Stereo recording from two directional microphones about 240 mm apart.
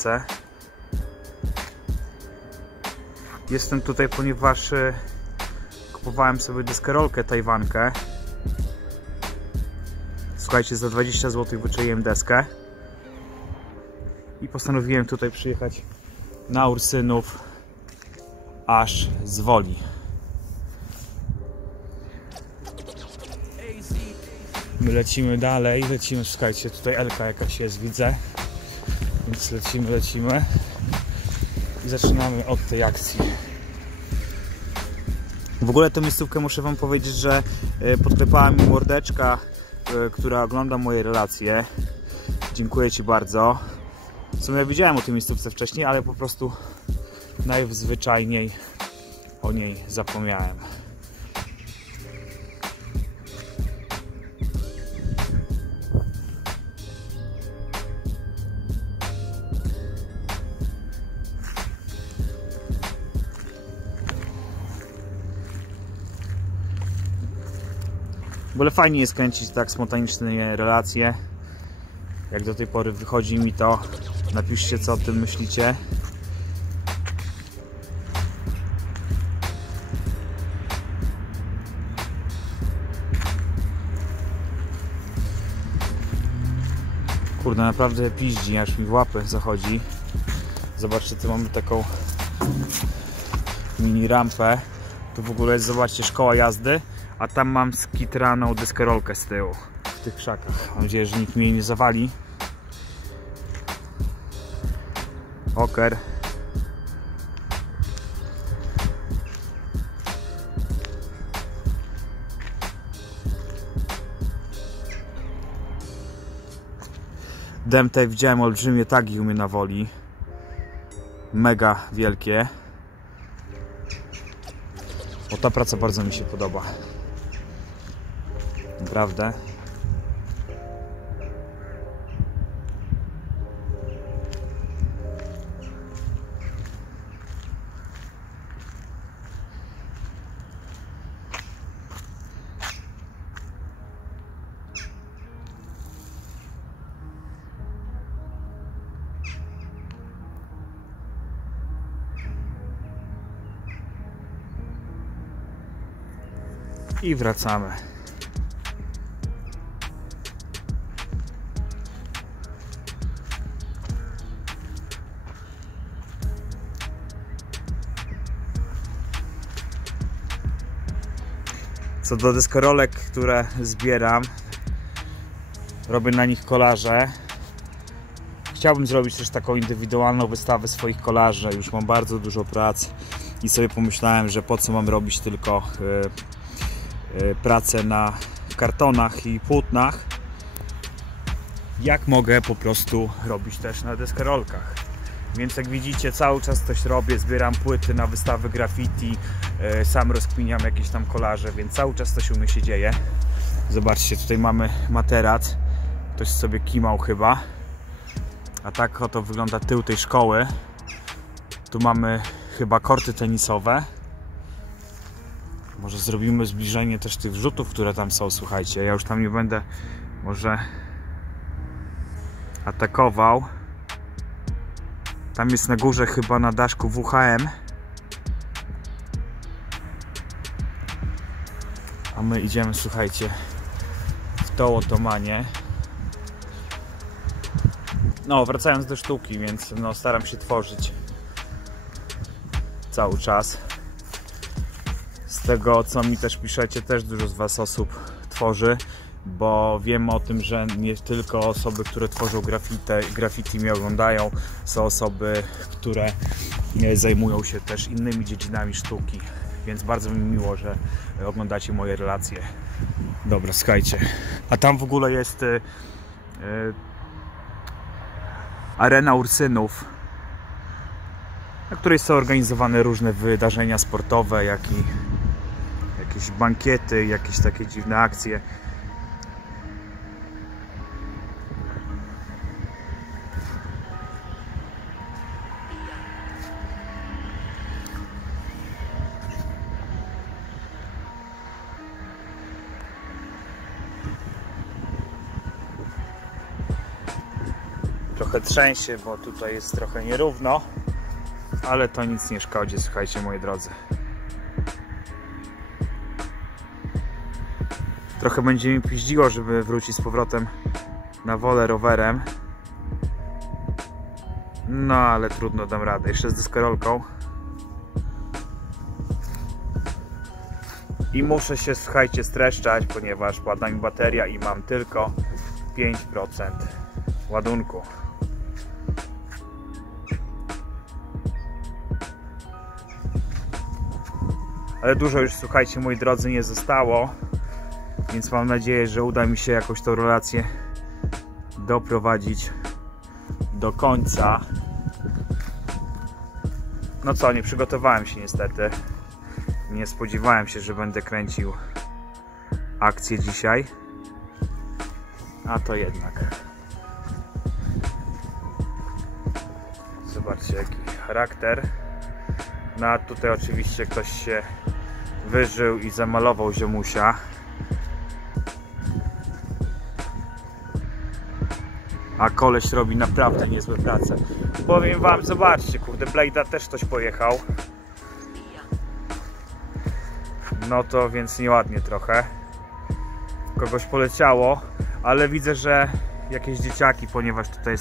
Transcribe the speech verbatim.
Jestem tutaj, ponieważ kupowałem sobie deskorolkę Tajwankę. Słuchajcie, za dwadzieścia złotych wyczaiłem deskę i postanowiłem tutaj przyjechać na Ursynów aż z Woli. My lecimy dalej, lecimy, słuchajcie, tutaj Elka jakaś jest, widzę, więc lecimy, lecimy i zaczynamy od tej akcji. W ogóle tę miejscówkę muszę wam powiedzieć, że podklepała mi mordeczka, która ogląda moje relacje. Dziękuję ci bardzo. W sumie ja wiedziałem o tej miejscówce wcześniej, ale po prostu najzwyczajniej o niej zapomniałem. W ogóle fajnie jest kręcić tak spontaniczne relacje. Jak do tej pory wychodzi mi to. Napiszcie, co o tym myślicie. Kurde, naprawdę piździ, aż mi w łapę zachodzi. Zobaczcie, tu mamy taką mini rampę. Tu w ogóle jest, zobaczcie, szkoła jazdy. A tam mam skitraną deskorolkę z tyłu, w tych krzakach. Mam nadzieję, że nikt mi jej nie zawali. Oker. Dem tutaj widziałem olbrzymie tagi u mnie na Woli. Mega wielkie. O, ta praca bardzo mi się podoba. Naprawdę. I wracamy. Co do deskorolek, które zbieram, robię na nich kolaże. Chciałbym zrobić też taką indywidualną wystawę swoich kolaży. Już mam bardzo dużo prac i sobie pomyślałem, że po co mam robić tylko yy, yy, pracę na kartonach i płótnach, jak mogę po prostu robić też na deskorolkach. Więc jak widzicie, cały czas coś robię, zbieram płyty na wystawy graffiti, yy, sam rozkminiam jakieś tam kolaże, więc cały czas coś u mnie się dzieje. Zobaczcie, tutaj mamy materac, ktoś sobie kimał chyba. A tak oto wygląda tył tej szkoły. Tu mamy chyba korty tenisowe. Może zrobimy zbliżenie też tych rzutów, które tam są, słuchajcie. Ja już tam nie będę może atakował. Tam jest na górze chyba na daszku W H M. A my idziemy, słuchajcie, w tą otomanie. No, wracając do sztuki, więc no, staram się tworzyć cały czas. Z tego, co mi też piszecie, też dużo z Was osób tworzy, bo wiem o tym, że nie tylko osoby, które tworzą graffiti, graffiti mnie oglądają, są osoby, które zajmują się też innymi dziedzinami sztuki, więc bardzo mi miło, że oglądacie moje relacje. Dobra, słuchajcie, a tam w ogóle jest y, y, Arena Ursynów, na której są organizowane różne wydarzenia sportowe, jak i jakieś bankiety, jakieś takie dziwne akcje. Trochę trzęsie, bo tutaj jest trochę nierówno, ale to nic nie szkodzi, słuchajcie, moi drodzy. Trochę będzie mi piździło, żeby wrócić z powrotem na wolę rowerem. No ale trudno, dam radę. Jeszcze z deskorolką. I muszę się, słuchajcie, streszczać, ponieważ pada mi bateria i mam tylko pięć procent ładunku. Ale dużo już, słuchajcie, moi drodzy, nie zostało, więc mam nadzieję, że uda mi się jakoś tą relację doprowadzić do końca. No co, nie przygotowałem się niestety. Nie spodziewałem się, że będę kręcił akcję dzisiaj. A to jednak. Zobaczcie, jaki charakter. No a tutaj oczywiście ktoś się wyżył i zamalował ziomusia. A koleś robi naprawdę niezłe prace. Powiem wam, zobaczcie, kurde, Blade'a też ktoś pojechał. No to więc nieładnie trochę. Kogoś poleciało, ale widzę, że jakieś dzieciaki, ponieważ tutaj jest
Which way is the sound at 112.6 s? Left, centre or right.
Centre.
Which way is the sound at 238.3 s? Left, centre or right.
Left.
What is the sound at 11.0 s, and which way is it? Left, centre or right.
Speech, centre.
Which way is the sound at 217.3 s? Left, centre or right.
Left.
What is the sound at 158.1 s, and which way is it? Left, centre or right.
Vehicle, centre.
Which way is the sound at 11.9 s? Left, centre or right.
Centre.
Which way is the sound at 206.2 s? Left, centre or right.
Centre.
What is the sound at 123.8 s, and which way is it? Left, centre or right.
Squawk, right.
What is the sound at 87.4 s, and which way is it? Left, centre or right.
Speech, centre.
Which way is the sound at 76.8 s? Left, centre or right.
Centre.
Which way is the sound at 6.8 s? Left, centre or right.
Centre.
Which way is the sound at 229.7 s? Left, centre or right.
Centre.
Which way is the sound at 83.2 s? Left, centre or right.
Centre.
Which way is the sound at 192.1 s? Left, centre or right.
Left.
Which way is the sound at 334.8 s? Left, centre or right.
Centre.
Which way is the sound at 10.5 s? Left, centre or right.
Centre.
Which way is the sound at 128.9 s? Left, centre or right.
Centre.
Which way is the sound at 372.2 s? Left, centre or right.
Centre.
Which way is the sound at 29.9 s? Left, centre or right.
Centre.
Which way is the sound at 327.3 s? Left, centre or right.
Centre.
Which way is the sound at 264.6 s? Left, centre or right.
Left.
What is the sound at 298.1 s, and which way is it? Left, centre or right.
Speech, left.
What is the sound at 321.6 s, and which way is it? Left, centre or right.
Speech, centre.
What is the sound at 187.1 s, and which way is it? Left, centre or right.
Speech, left.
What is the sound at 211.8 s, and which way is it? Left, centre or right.
Speech, centre.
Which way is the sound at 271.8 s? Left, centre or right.
Centre.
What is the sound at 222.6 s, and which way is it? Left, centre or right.
Speech, centre.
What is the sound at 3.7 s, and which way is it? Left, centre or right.
Speech, centre.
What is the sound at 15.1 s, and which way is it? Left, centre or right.
Speech, left.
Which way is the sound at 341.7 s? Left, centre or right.
Centre.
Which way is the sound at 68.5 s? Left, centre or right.
Centre.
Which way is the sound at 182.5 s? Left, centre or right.
Left.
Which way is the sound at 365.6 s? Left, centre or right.
Centre.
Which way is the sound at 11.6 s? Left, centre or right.
Centre.